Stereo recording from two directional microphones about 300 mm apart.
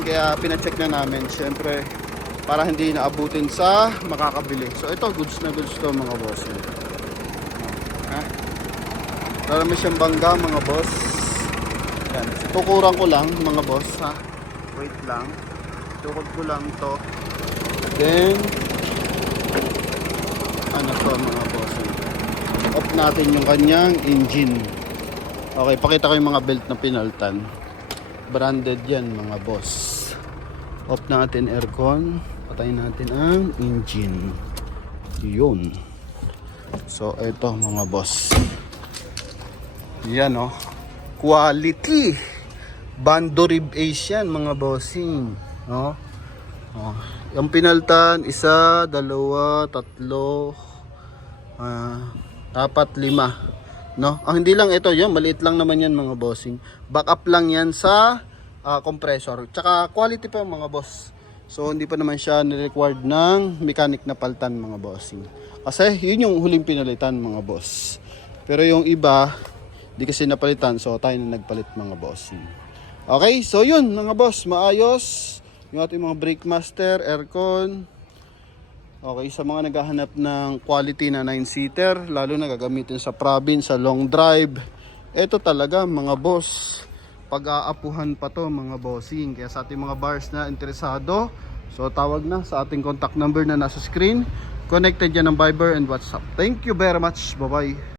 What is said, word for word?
Kaya pina-check na namin, syempre, para hindi naabutin sa makakabili. So ito, goods na goods to mga boss. Ha? Marami siyang bangga mga boss. Yan. Tukuran ko lang mga boss ha. Wait lang. Tukod ko lang to. Then ano to mga boss. Off natin yung kanyang engine. Okay, pakita ko yung mga belt na pinaltan. Branded yan mga boss. Off natin aircon. Patayin natin ang engine. Yun. So ito mga boss. Yan o. Oh. Quality. Bando rib ace yan mga bossing. No? Oh. Yung pinaltan, isa, dalawa, tatlo, uh, apat, lima. No? Ang hindi lang ito, yan, maliit lang naman yan mga bossing. Backup lang yan sa uh, compressor. Tsaka quality pa mga boss. So hindi pa naman siya ni-required ng mechanic na paltan mga bossing. Kasi yun yung huling pinalitan mga boss. Pero yung iba, di kasi napalitan, so tayo na nagpalit mga bossing. Okay, so yun mga boss, maayos yung ating mga brake master, aircon. Okay, sa mga naghahanap ng quality na nine seater, lalo na gagamitin sa province, sa long drive, ito talaga mga boss, pag-aapuhan pa to mga bossing. Kaya sa ating mga bars na interesado, so tawag na sa ating contact number na nasa screen. Connected yan ng Viber and WhatsApp. Thank you very much, bye bye.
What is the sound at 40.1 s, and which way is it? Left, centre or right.
A man's voice, centre.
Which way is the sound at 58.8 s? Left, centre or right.
Left.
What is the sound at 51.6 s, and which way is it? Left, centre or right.
A man's voice, centre.